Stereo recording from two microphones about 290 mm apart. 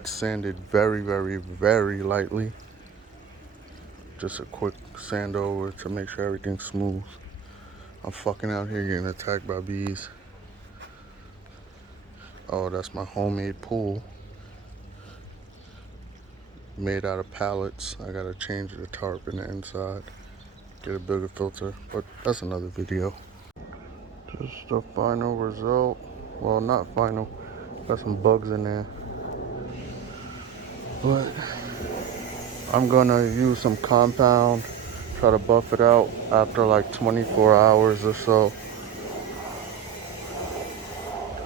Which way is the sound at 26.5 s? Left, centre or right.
Right.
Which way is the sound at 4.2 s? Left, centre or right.
Centre.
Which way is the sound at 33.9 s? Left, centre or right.
Centre.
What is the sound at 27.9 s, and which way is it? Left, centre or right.
Speech, right.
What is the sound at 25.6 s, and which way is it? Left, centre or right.
Speech, right.